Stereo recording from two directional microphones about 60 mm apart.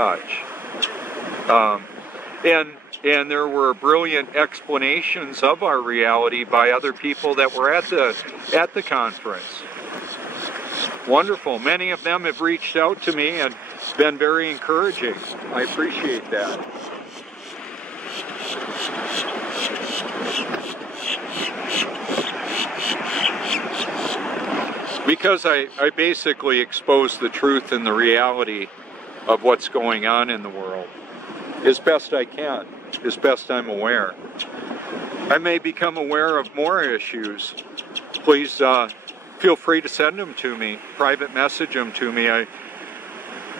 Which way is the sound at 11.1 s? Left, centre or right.
Right.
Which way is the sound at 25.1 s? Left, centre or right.
Right.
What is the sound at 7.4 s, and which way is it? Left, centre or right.
Speech, right.